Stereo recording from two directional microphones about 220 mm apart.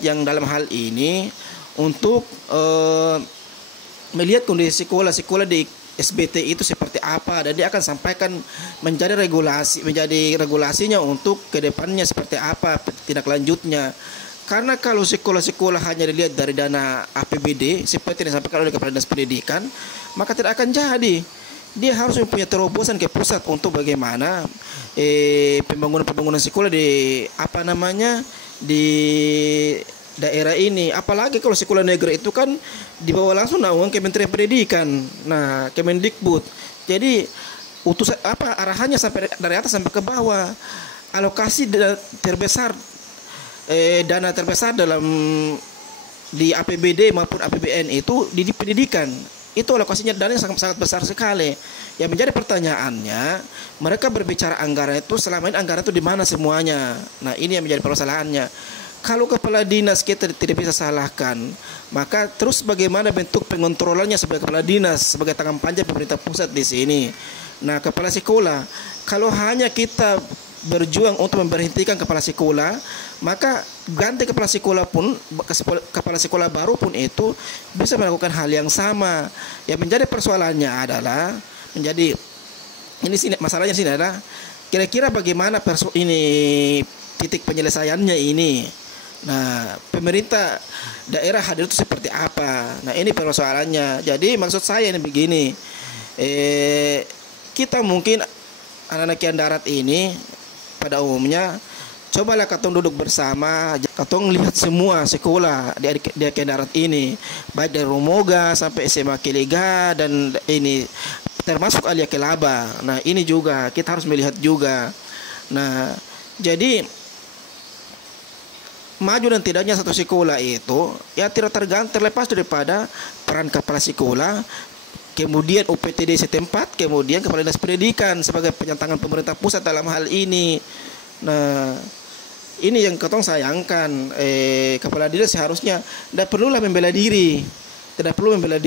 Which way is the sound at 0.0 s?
45° left (ahead or behind).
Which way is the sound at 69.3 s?
50° left (ahead or behind).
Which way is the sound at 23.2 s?
50° left (ahead or behind).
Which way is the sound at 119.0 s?
55° left (ahead or behind).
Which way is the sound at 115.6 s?
50° left (ahead or behind).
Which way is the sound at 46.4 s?
50° left (ahead or behind).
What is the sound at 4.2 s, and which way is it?
A man's voice, 40° left (ahead or behind).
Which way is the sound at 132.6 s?
50° left (ahead or behind).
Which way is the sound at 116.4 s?
55° left (ahead or behind).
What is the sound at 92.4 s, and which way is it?
Speech, 45° left (ahead or behind).